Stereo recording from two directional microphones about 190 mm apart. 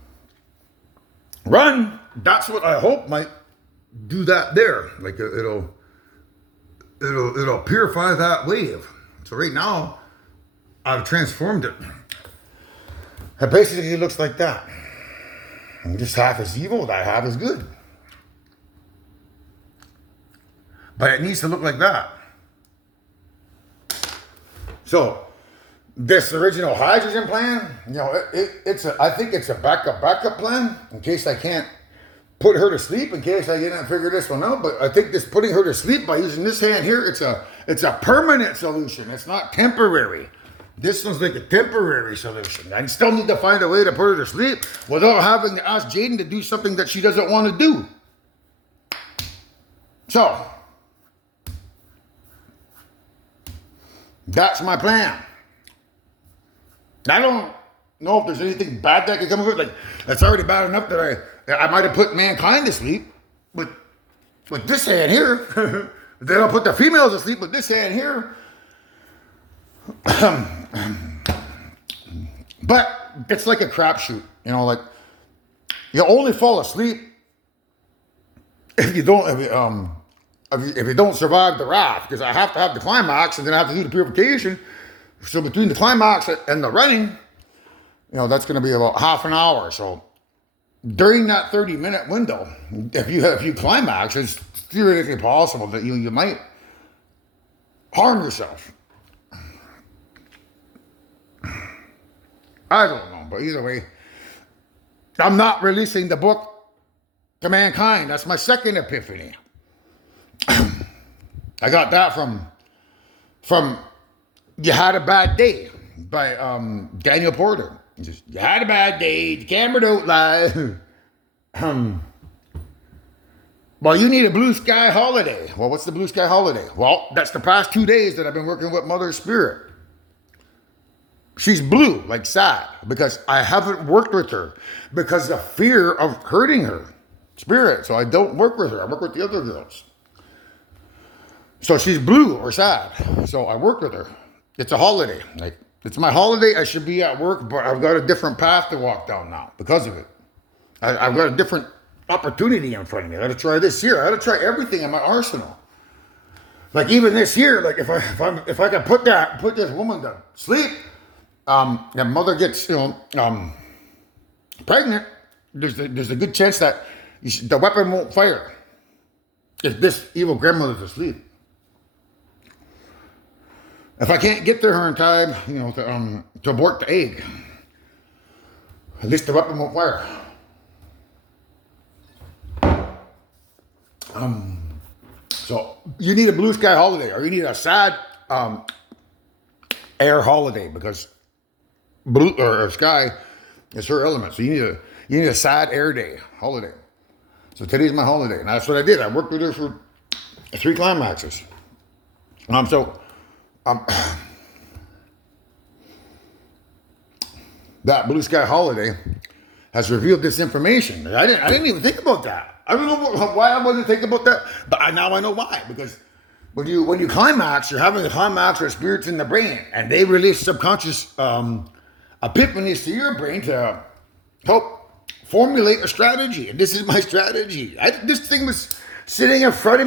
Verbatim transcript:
run. That's what I hope might do that there. Like it'll, it'll, it'll purify that wave. So right now, I've transformed it. It basically looks like that. And this half is evil, that half is good. But it needs to look like that. So, this original hydrogen plan, you know, it, it, it's a, I think it's a backup, backup plan in case I can't put her to sleep, in case I didn't figure this one out. But I think this putting her to sleep by using this hand here, it's a, it's a permanent solution. It's not temporary. This one's like a temporary solution. I still need to find a way to put her to sleep without having to ask Jaden to do something that she doesn't want to do. So, that's my plan. I don't know if there's anything bad that could come of it. Like, it's already bad enough that I, I might have put mankind to sleep. But with this hand here, they don't put the females to sleep with this hand here. But it's like a crapshoot, you know, like you only fall asleep if you don't, if you, um, if you, if you don't survive the raft, because I have to have the climax and then I have to do the purification. So between the climax and the running, you know, that's going to be about half an hour. So during that thirty minute window, if you if you climax, it's theoretically possible that you you might harm yourself. I don't know, but either way, I'm not releasing the book to mankind. That's my second epiphany. I got that from from You Had a Bad Day by um, Daniel Porter. Just, you had a bad day, the camera don't lie. um, well, you need a blue sky holiday. Well, what's the blue sky holiday? Well, that's the past two days that I've been working with Mother Spirit. She's blue, like sad, because I haven't worked with her because of fear of hurting her spirit. So I don't work with her. I work with the other girls. So she's blue or sad. So I work with her. It's a holiday. Like, it's my holiday. I should be at work, but I've got a different path to walk down now because of it. I, I've got a different opportunity in front of me. I got to try this here. I got to try everything in my arsenal. Like even this year, like if I if I if I can put that put this woman to sleep, um, and mother gets you know um pregnant, there's a, there's a good chance that you should, the weapon won't fire if this evil grandmother's asleep. If I can't get to her in time, you know, to um to abort the egg, at least the weapon won't fire. Um, so you need a blue sky holiday, or you need a sad um air holiday, because blue or, or sky is her element. So you need a you need a sad air day holiday. So today's my holiday, and that's what I did. I worked with her for three climaxes. Um, so. Um, that blue sky holiday has revealed this information. I didn't. I didn't even think about that. I don't know why I wasn't thinking about that, but I, now I know why. Because when you when you climax, you're having a climax with spirits in the brain, and they release subconscious um, epiphanies to your brain to help formulate a strategy. And this is my strategy. I, this thing was sitting in front of me.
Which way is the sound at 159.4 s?
45° left (ahead or behind).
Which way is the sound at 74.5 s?
25° left (ahead or behind).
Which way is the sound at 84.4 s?
5° left (ahead or behind).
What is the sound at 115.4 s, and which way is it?
Speech, 45° left (ahead or behind).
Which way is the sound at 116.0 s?
25° left (ahead or behind).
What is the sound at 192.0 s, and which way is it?
Speech, 20° left (ahead or behind).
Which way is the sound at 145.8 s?
40° left (ahead or behind).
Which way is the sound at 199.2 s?
45° left (ahead or behind).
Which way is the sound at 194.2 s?
45° left (ahead or behind).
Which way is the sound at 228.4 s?
15° left (ahead or behind).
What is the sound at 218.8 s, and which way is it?
Speech, 15° left (ahead or behind).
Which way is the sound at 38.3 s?
30° left (ahead or behind).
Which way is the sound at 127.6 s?
50° left (ahead or behind).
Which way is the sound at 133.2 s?
20° left (ahead or behind).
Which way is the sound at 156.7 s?
10° left (ahead or behind).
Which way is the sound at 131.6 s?
30° left (ahead or behind).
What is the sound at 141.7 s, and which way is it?
Speech, 20° left (ahead or behind).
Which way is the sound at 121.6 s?
10° left (ahead or behind).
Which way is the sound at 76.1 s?
45° left (ahead or behind).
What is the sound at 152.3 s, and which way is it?
Speech, 15° left (ahead or behind).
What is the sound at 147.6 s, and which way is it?
Speech, 5° left (ahead or behind).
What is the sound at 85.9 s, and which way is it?
A man's voice, 20° left (ahead or behind).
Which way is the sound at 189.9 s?
25° left (ahead or behind).